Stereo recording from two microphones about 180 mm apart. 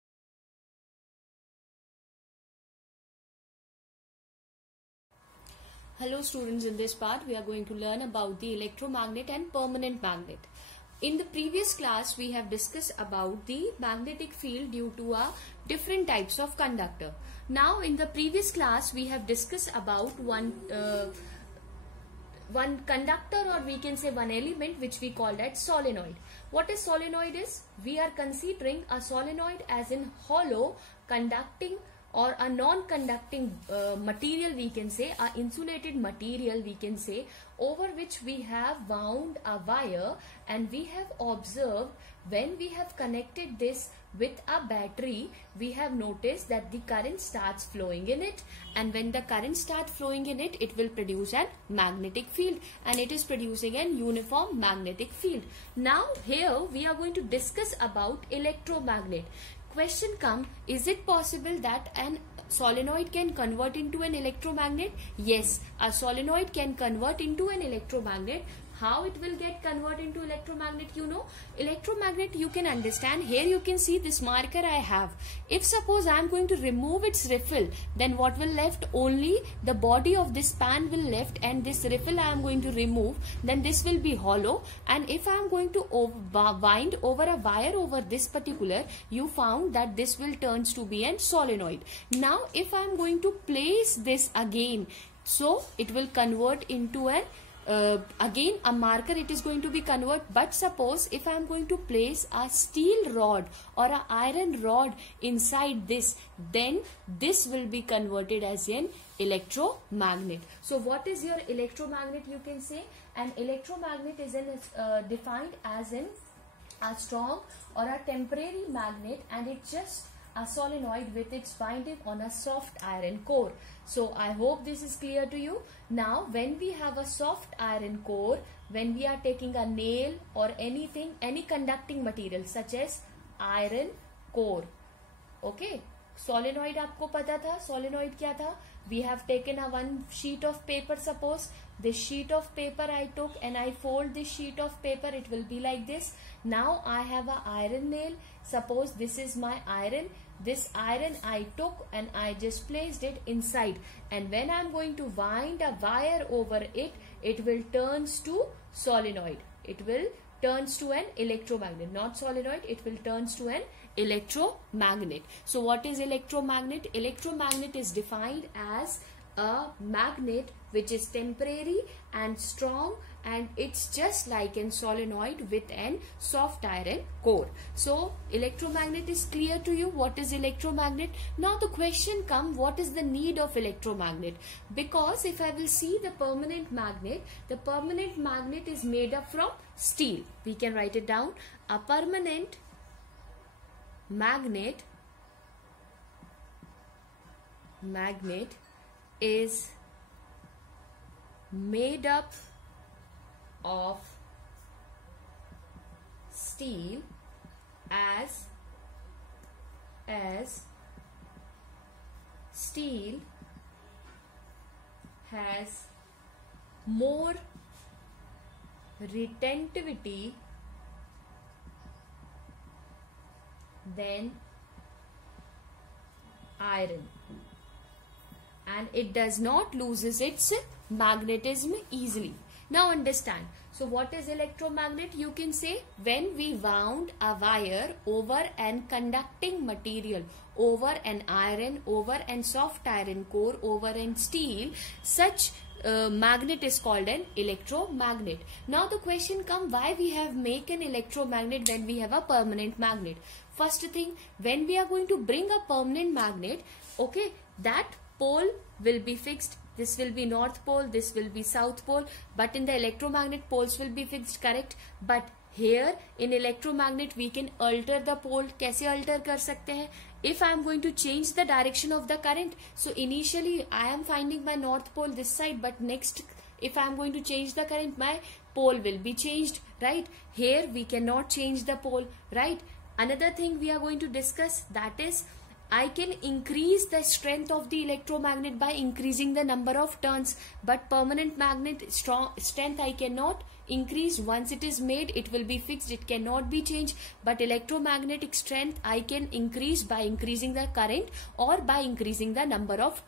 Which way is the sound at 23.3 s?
60° left (ahead or behind).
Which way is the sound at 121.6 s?
50° left (ahead or behind).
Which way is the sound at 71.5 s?
60° left (ahead or behind).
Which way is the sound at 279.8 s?
55° left (ahead or behind).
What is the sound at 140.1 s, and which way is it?
A woman's voice, 45° left (ahead or behind).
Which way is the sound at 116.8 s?
50° left (ahead or behind).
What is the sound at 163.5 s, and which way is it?
A woman's voice, 65° left (ahead or behind).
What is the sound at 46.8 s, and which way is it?
A woman's voice, 60° left (ahead or behind).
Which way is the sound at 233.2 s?
65° left (ahead or behind).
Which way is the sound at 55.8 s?
65° left (ahead or behind).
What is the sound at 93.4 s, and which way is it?
A woman's voice, 40° left (ahead or behind).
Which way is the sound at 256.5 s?
65° left (ahead or behind).